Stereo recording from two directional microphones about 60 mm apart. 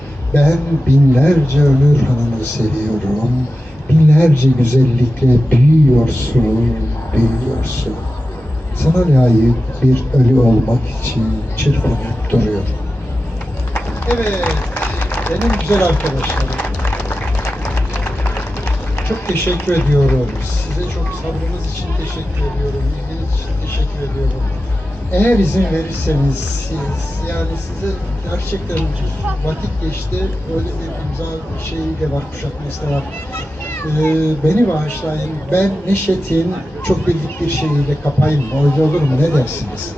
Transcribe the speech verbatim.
Ben binlerce ömür hanımı seviyorum. Binlerce güzellikle büyüyorsun, büyüyorsun. Sana layık bir ölü olmak için çırpınıp duruyorum. Evet, benim güzel arkadaşlarım. Çok teşekkür ediyorum. Size çok sabrınız için teşekkür ediyorum. İlginiz için teşekkür ediyorum. Eğer izin verirseniz siz, yani size gerçekten vakit geçti. Öyle bir imza şeyi de var, kuşatması da var. Ee, beni bağışlayın. Ben Neşet'in çok bildik bir şeyiyle kapayım. Öyle olur mu? Ne dersiniz?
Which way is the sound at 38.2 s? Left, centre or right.
Left.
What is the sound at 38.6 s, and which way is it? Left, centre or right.
Speech, left.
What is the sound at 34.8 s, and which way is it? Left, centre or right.
Speech, left.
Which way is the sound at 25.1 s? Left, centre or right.
Left.